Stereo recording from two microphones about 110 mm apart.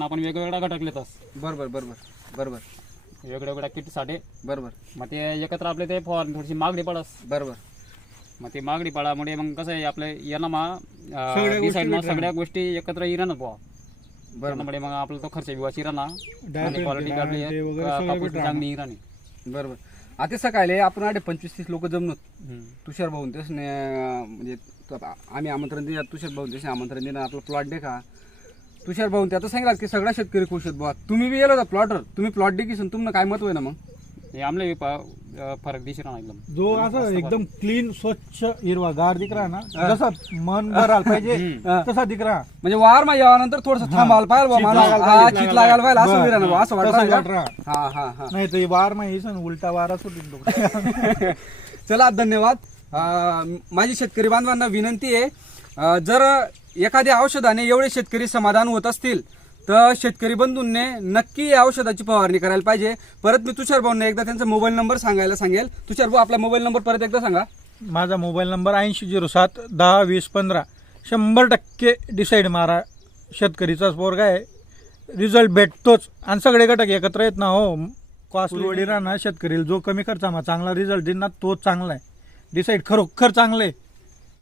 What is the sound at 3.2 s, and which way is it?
Speech, 30° right (ahead or behind).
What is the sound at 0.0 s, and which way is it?
Speech, 60° right (ahead or behind).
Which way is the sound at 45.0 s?
40° right (ahead or behind).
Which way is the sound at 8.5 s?
15° right (ahead or behind).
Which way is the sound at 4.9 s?
35° right (ahead or behind).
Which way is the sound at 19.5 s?
15° left (ahead or behind).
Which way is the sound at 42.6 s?
45° right (ahead or behind).